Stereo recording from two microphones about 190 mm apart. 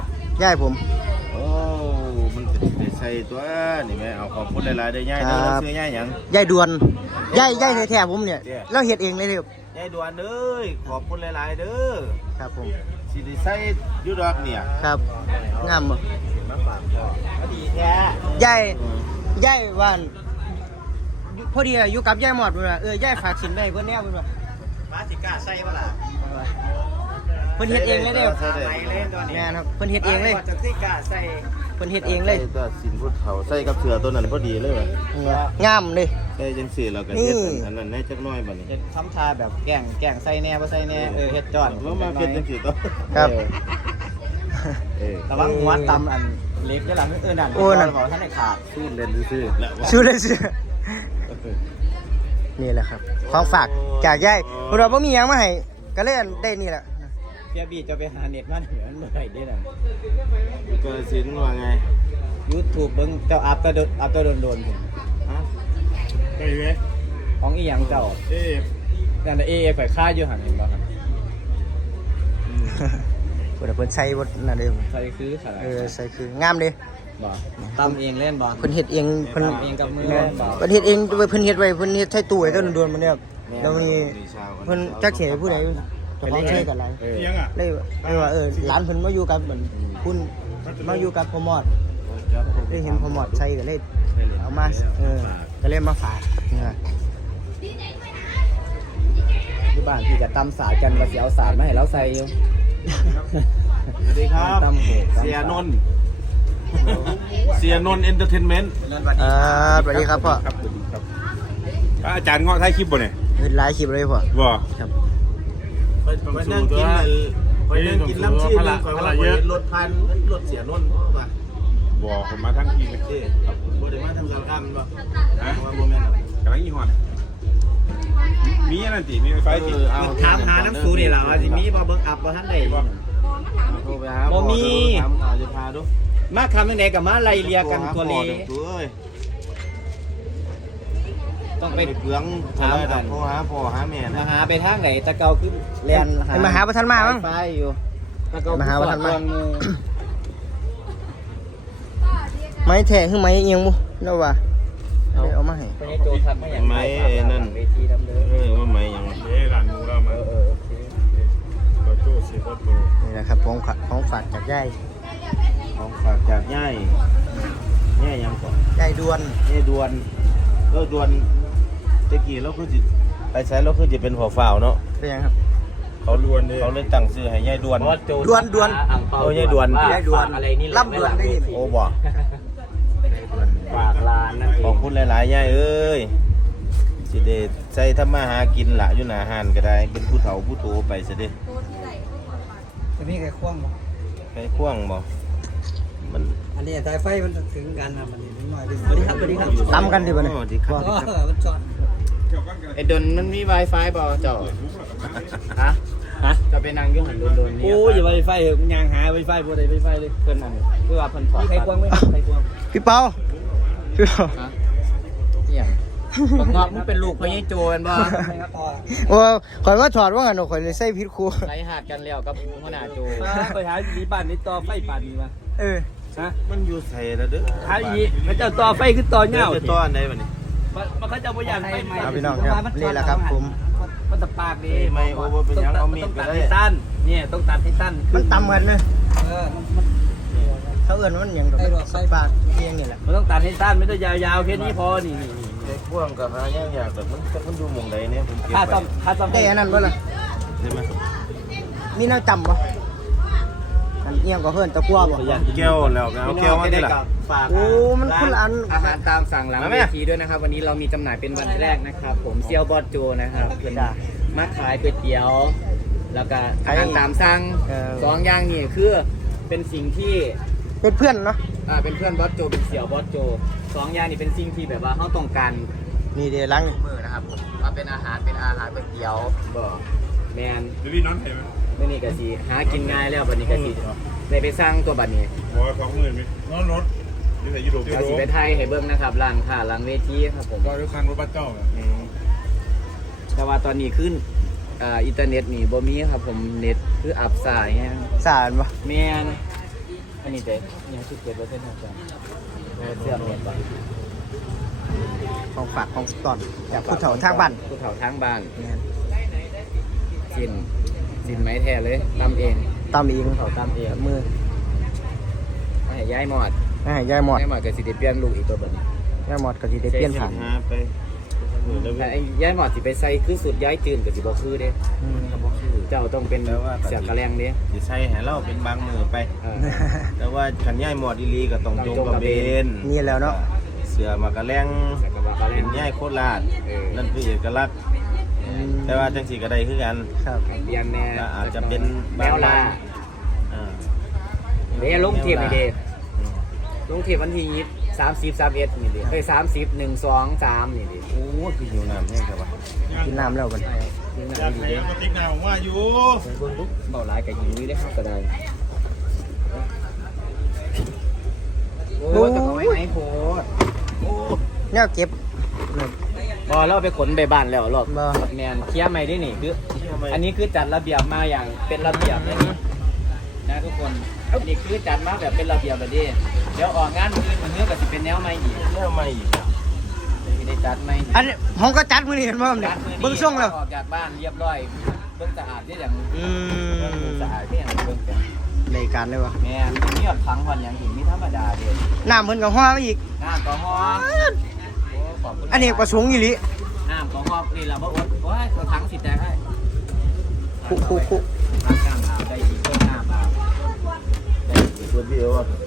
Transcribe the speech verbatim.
ย่ายผมโอ้มันจะใส่ตัวนี่แม่เอาขอบคุณหลายๆได้ย่ายเด้อซื้อย่ายหยังย่ายดวนย่ายย่ายแท้ๆผมเนี่ยแล้วเฮ็ดเองเลยเด้อย่ายดวนเด้อขอบคุณหลายๆเด้อครับผมสิได้ใส่อยู่ดอกเนี่ยครับงามบ่มาฝากพ่อดีแท้ย่ายย่ายวันพอดีอยู่กับย่ายหมดเพิ่นว่าเออย่ายฝากสินไปเพิ่นแนวเพิ่นว่ามาสิกล้าใส่บ่ล่ะเพิ่นเฮ็ดเองเลยเด้อแม่นครับเพิ่นเฮ็ดเองเลยจักสิกล้าใส่เพิ่นเฮ็ดเองเลยก็สินพุทธเฒ่าใส่กับเสื้อตัวนั้นพอดีเลยว่ะงามเด้ใส่จังซี่แล้วก็เฮ็ดอันนั้นให้จักหน่อยบัดนี้เฮ็ดทำท่าแบบแกล้งแกล้งใส่แน่บ่ใส่แน่เออเฮ็ดจ้อนแล้วมาเฮ็ดจังซี่ต่อครับเออระวังหัวตำอันเล็กได้ล่ะเออนั่นโอ้นั่นบ่ทันได้ขาดสู้เล่นซื่อๆแล้วสู้เล่นซื่อนี่แหละครับของฝากจากย่ายเราบ่มีหยังมาให้ก็เลยได้นี่แหละเพียบีจะไปหาเน็ตมาเหนือเมื่อไหร่ได้ล่ะเกิดสินว่าไง YouTube เบิ่งเจ้าอัพตะอัพตะโดนๆพุ่นฮะได้เว้ยของอีหยังเจ้าเอฟนั่นน่ะเอฟข่อยค่าอยู่หั่นเห็นบ่ครับอืมเพิ่นเพิ่นใส่บ่นั่นเด้ใส่คือเออใส่คืองามเด้บ่ตำเองเล่นบ่เพิ่นเฮ็ดเองเพิ่นเองกับมือบ่เพิ่นเฮ็ดเองเพิ่นเฮ็ดไว้เพิ่นเฮ็ดใส่ตู้ไว้ตะโดนๆมันเนี่ยแล้วมีเพิ่นจักสิให้ผู้ใดจะต้องใช้กันไรเลยเลยว่าเออร้านเพิ่นมาอยู่กับเหมือนคุณมาอยู่กับพมอดได้เห็นพมอดใช้ก็เลยเอามาเออก็เลยมาฝากที่บ้านที่จะตำสาดกันว่าสิเอาสาดมาให้เราใส่อยู่สวัสดีครับเสียนนท์เสียนนท์เอนเตอร์เทนเมนต์อ่าสวัสดีครับพ่ออาจารย์เงาะถ่ายคลิปบ่เนี่ยเห็นไลฟ์คลิปเลยพ่อบ่ครับไปนั่งกินไปนั่งกินน้ำชีนึงก่อนว่าเยอะรถพันรถเสียนนท์ป่ะบ่ผมมาทั้งทีเลยครับบ่ได้มาทำสารกรรมป่ะฮะว่าโมเมนต์กำลังยี่ห้อมีอะไรติมีไฟติถามหาน้ำสูนี่แหละว่าสิมีบ่เบิ่งอัพบ่ทันได้บ่บ่มีถามจะพาดูมาคำยังไงกับมาไล่เลียกันตัวเลต้องไปเปลืองถามกันพ่อหาพ่อหาแม่มาหาไปทางไหนตะเกาขึ้นเรียนมาหาประธานมาบ้างไปอยู่ตะเกามาหาประธานมาไม้แทงขึ้นไม้เอียงมุแล้วว่าเอามาให้ไม้นั่นเออว่าไม้ยังเอ๊ะร้านหมูเรามาเออโจ้สีโคตรนี่นะครับของของฝากจากย่ายของฝากจากย่ายย่ายยังก่อนย่ายดวนย่ายดวนเออดวนตะกี้เราคือจิไปใช้เราคือจิเป็นหัวฝ่าวเนาะเป็นยังครับเขาดวนเขาเลยตั้งชื่อให้ย่ายดวนดวนดวนโอ้ย่ายดวนย่ายดวนอะไรนี่ล่ำดวนได้ยินโอ้บ่ฝากร้านนั่นเองขอบคุณหลายๆย่ายเอ้ยสิเดชใส่ทำมาหากินละอยู่หน้าห้านก็ได้เป็นผู้เฒ่าผู้โตไปสิเดชจะมีไก่ข้วงบ่ไก่ข้วงบ่มันอันนี้สายไฟมันถึงกันนะมันนิดหน่อยสวัสดีครับสวัสดีครับตำกันดิบ่เนี่ยสวัสดีครับมันจอดไอ้ดนมันมี Wi-Fi เปล่าเจ้าฮะฮะจะไปนั่งอยู่หันโดนๆนี่โอ้ย Wi-Fi เหอะยางหา Wi-Fi บ่ได้ Wi-Fi เลยเพิ่นนั่นคือว่าเพิ่นถอดไก่ข้วงมั้ยไก่ข้วงพี่เปาพี่เปาฮะอีหยังบักงอกมันเป็นลูกพ่อใหญ่โจกันบ่โอ้ข่อยว่าถอดว่างั้นข่อยเลยใส่ผิดครูไล่หาดกันแล้วกับ ขนาดโจไปหาดีบ้านในต่อไฟป่านนี้มาเออฮะมันอยู่ใส่แล้วเด้อหาอีเขาจะต่อไฟขึ้นต่อเงี้ยจะต่ออันไหนบ้านี่มันเขาจะพยายามไฟไหมพี่น้องครับนี่แหละครับผมมันตะปากดีไม่โอ้โหเป็นยังเอามีดไปได้สั้นเนี่ยต้องตัดให้สั้นมันต่ำเหมือนเลยเออเขาเอิ้นมันอย่างแบบสปาเอียงนี่แหละมันต้องตัดให้สั้นไม่ต้องยาวๆแค่นี้พอนี่นี่เด็กพ่วงกับหายากๆแบบมันมันดูมองใดเนี่ยผมเก็บไปค่าซ่อมได้อันนั้นบ่ล่ะได้ไหมมีน้าจำปะอันเอียงก็เฮิร์นตะกั่วบ่แก้วแล้วเอาแก้วมาได้ละโอ้มันคนอันอาหารตามสั่งหลังเวทีด้วยนะครับวันนี้เรามีจำหน่ายเป็นวันแรกนะครับผมเซียวบอสโจนะครับเพื่อนมาขายก๋วยเตี๋ยวแล้วก็อาหารตามสั่งสองอย่างนี่คือเป็นสิ่งที่เป็นเพื่อนเนาะอ่าเป็นเพื่อนบอสโจเป็นเซียวบอสโจสองอย่างนี่เป็นสิ่งที่แบบว่าเขาต้องการนี่เดี๋ยวล้างมือนะครับผมมาเป็นอาหารเป็นอาหารก๋วยเตี๋ยวบ่แมนดูพี่น้องเห็นไหมไม่นี่กะสีหากินง่ายแล้วบัดนี้กะสีได้ไปสร้างตัวบัดนี้โอ้ยของเงินไหมน้องรถนี่ใส่ยูโรกะสีไปไทยให้เบิ้งนะครับร้านค่ะร้านเวทีครับผมก็ด้วยครั้งรถบัสเจ้าแต่ว่าตอนนี้ขึ้นอ่าอินเทอร์เน็ตนี่บ่มีครับผมเน็ตคืออับสายฮะสายปะแมนอันนี้เจ๊ยังสิบเจ็ดเปอร์เซ็นต์ครับจ้ะเสื้อเห็นปะของฝากของสตอนจากผู้เฒ่าทางบ้านผู้เฒ่าทางบ้านสินสินไม้แท้เลยตำเองตำเองเขาตำเองมือไม่ให้ย้ายหมอดไม่ให้ย้ายหมอดย้ายหมอดกับสิเดเปียนลูกอีกตัวบนย้ายหมอดกับสิเดเปียนผ่านไปแต่ย้ายหมอดสิไปใส่คือสุดย้ายจืนกับสิบ่คือเด้เจ้าต้องเป็นเสียกระแรงเด้สิใส่ให้เราเป็นบางมือไปแต่ว่าขันย้ายหมอดอีลีกับตรงจงกับเบนนี่แล้วเนาะเสือมากระแรงเป็นย้ายโคตรลาดนั่นคือเอกลักษณ์แต่ว่าจังสีก็ได้คือกันครับเรียนแน่อาจจะเป็นแมวลาเดี๋ยวลงเทียบนี่เดลงเทียบวันที่ยี่สามสิบสามเอ็ดนี่เดไปสามสิบหนึ่งสองสามนี่เดโอ้คือหิวน้ำแน่ครับวะกินน้ำแล้วกันกินน้ำดีเด้ก็ติ๊กน้ำว่าอยู่บนลุกเบาหลายกับหิวนี่ได้ครับก็ได้โอ้จะเอาไว้ไหนโคตรโอ้เนี่ยเก็บบอเราไปขนไปบ้านแล้วหรอกแมนเคี้ยไม่ได้หนิคืออันนี้คือจัดระเบียบมาอย่างเป็นระเบียบเลยนะนะทุกคนนี่คือจัดมาแบบเป็นระเบียบแบบนี้เดี๋ยวออกงานคืนมันเนื้อกับสิเป็นแนวไม่อีกแนวไม่อีกไม่ได้จัดไม่อันนี้ห้องก็จัดมือนี่เห็นไหมเนี่ยเบิ้งช่วงแล้วออกจากบ้านเรียบร้อยเบิ้งสะอาดที่อย่างอืมสะอาดที่อย่างเบิ้งแต่ในการเลยวะแมนนี่แบบขังวันอย่างถึงไม่ธรรมดาเลยน้ำเหมือนกับห้ออีกน้ำกับห้ออันนี้กระสูงอยู่ลิน้ำของเรานี่เราบ่อดโอ้ยเขาทั้งสิแตกให้คุกคุกคุกน้ำน้ำอาบได้อีกต้นน้ำอาบได้อีกตัวเดียว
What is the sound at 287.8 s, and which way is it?
Speech, 55° left (ahead or behind).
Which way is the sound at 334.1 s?
5° left (ahead or behind).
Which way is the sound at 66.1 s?
55° left (ahead or behind).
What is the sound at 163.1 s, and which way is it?
Speech, 15° left (ahead or behind).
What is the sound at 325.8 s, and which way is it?
Speech, 55° left (ahead or behind).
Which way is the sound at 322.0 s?
60° left (ahead or behind).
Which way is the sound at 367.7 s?
25° left (ahead or behind).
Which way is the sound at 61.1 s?
Centre (ahead or behind).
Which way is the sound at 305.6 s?
Centre (ahead or behind).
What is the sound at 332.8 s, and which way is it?
Speech, 15° left (ahead or behind).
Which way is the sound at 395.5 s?
10° left (ahead or behind).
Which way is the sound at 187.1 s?
Centre (ahead or behind).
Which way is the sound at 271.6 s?
55° left (ahead or behind).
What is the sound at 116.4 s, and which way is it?
Speech, 15° right (ahead or behind).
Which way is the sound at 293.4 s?
40° left (ahead or behind).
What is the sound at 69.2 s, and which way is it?
A man's voice, 40° right (ahead or behind).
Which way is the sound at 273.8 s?
55° left (ahead or behind).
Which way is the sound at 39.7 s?
35° right (ahead or behind).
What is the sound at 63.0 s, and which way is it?
A man's voice, 40° right (ahead or behind).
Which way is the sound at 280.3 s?
55° left (ahead or behind).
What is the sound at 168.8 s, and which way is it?
Vehicle, 20° left (ahead or behind).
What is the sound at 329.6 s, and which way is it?
Speech, 15° left (ahead or behind).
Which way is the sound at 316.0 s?
60° left (ahead or behind).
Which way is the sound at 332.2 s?
Centre (ahead or behind).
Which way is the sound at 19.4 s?
25° right (ahead or behind).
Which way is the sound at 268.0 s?
55° left (ahead or behind).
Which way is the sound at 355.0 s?
30° right (ahead or behind).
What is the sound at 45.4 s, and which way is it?
A man's voice, 35° left (ahead or behind).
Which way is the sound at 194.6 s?
5° left (ahead or behind).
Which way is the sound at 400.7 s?
10° left (ahead or behind).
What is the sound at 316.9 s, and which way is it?
Speech, 10° left (ahead or behind).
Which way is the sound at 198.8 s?
50° right (ahead or behind).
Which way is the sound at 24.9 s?
50° right (ahead or behind).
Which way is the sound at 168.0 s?
Centre (ahead or behind).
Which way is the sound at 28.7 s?
50° right (ahead or behind).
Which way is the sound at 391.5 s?
Centre (ahead or behind).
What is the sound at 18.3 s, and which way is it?
Speech, 15° left (ahead or behind).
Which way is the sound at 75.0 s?
Centre (ahead or behind).